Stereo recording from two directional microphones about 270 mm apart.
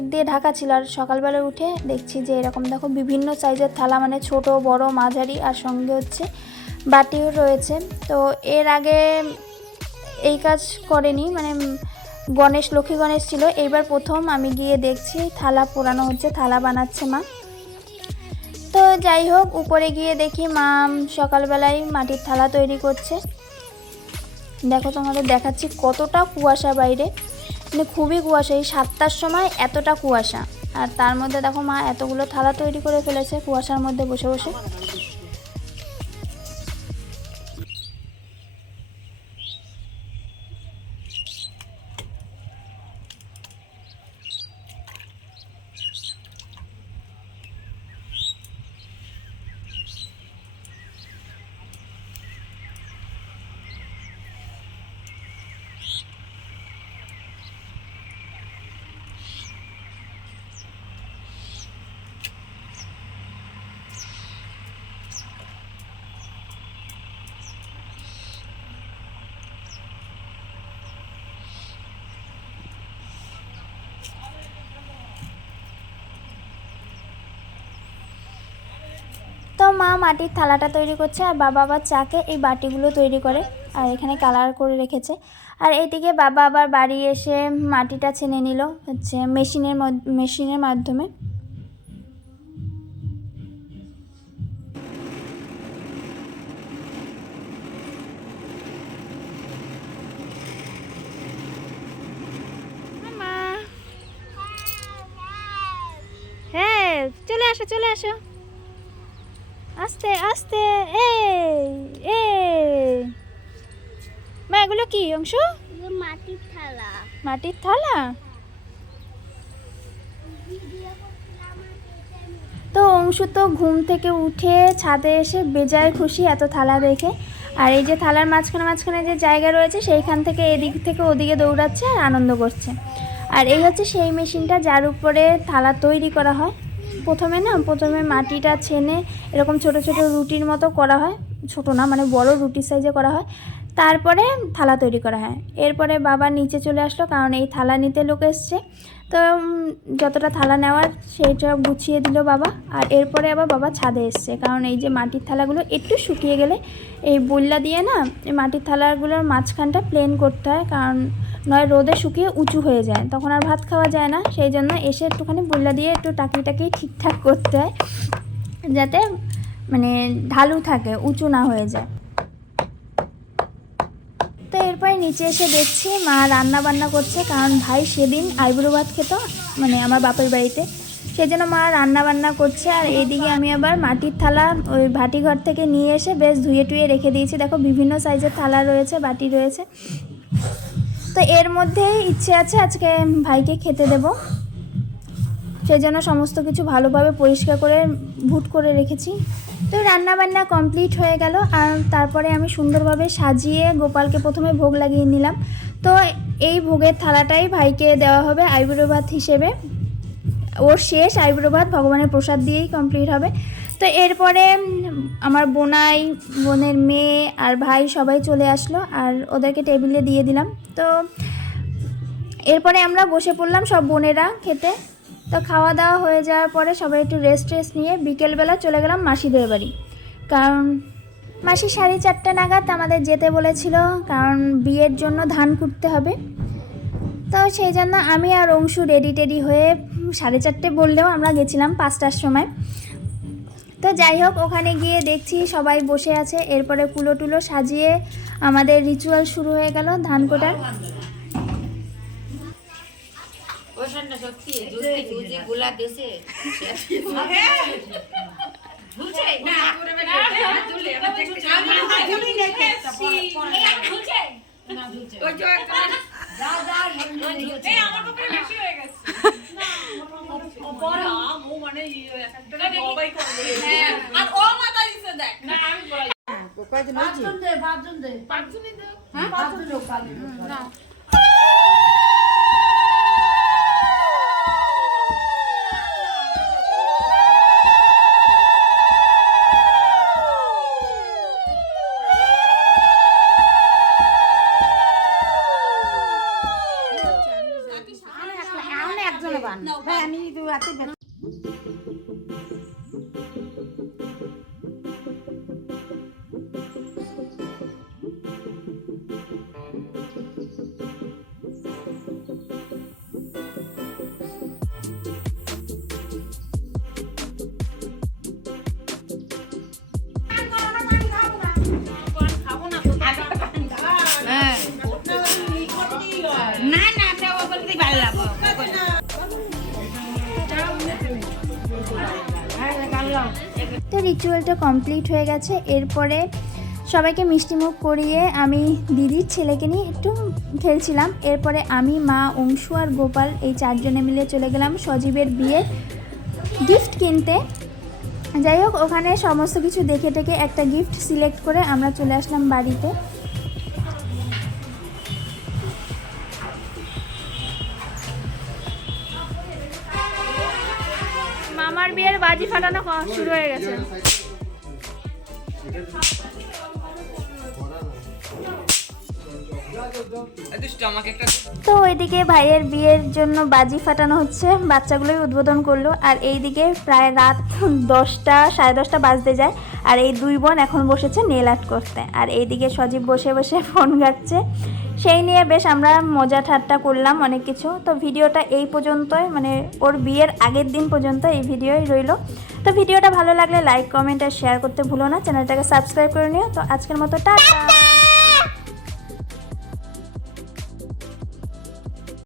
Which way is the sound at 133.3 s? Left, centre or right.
Centre.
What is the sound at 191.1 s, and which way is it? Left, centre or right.
Speech, centre.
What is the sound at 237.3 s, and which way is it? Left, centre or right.
A woman's voice, centre.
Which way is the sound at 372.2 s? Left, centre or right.
Left.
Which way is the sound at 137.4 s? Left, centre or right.
Centre.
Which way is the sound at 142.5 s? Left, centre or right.
Centre.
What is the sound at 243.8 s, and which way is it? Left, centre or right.
A woman's voice, centre.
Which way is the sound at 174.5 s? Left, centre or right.
Centre.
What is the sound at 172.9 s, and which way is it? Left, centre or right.
Chop, centre.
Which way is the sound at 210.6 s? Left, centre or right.
Centre.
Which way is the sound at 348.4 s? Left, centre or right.
Centre.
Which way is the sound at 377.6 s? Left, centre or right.
Centre.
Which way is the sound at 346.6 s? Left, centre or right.
Centre.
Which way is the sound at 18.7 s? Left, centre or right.
Centre.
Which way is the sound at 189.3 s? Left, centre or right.
Centre.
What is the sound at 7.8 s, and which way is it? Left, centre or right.
Speech, centre.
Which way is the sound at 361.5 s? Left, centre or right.
Centre.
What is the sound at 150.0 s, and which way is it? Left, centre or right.
A woman's voice, centre.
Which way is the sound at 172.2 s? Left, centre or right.
Centre.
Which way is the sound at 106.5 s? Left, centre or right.
Centre.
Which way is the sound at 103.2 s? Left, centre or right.
Centre.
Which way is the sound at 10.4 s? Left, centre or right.
Centre.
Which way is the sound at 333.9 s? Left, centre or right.
Centre.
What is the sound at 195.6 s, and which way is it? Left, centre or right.
Speech, centre.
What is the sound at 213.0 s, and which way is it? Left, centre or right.
A woman's voice, centre.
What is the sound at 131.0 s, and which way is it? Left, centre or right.
A woman's voice, centre.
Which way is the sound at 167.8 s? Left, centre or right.
Centre.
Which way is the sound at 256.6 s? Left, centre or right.
Right.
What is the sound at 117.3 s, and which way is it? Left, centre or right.
Speech, centre.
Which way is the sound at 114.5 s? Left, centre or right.
Centre.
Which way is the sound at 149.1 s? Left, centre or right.
Centre.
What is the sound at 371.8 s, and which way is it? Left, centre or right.
A woman's voice, centre.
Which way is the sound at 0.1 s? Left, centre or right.
Centre.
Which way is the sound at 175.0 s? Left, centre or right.
Centre.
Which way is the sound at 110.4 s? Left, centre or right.
Centre.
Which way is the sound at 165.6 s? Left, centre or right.
Centre.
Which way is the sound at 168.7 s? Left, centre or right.
Centre.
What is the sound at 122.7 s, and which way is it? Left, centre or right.
A woman's voice, centre.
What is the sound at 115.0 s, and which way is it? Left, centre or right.
Speech, centre.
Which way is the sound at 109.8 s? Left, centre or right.
Centre.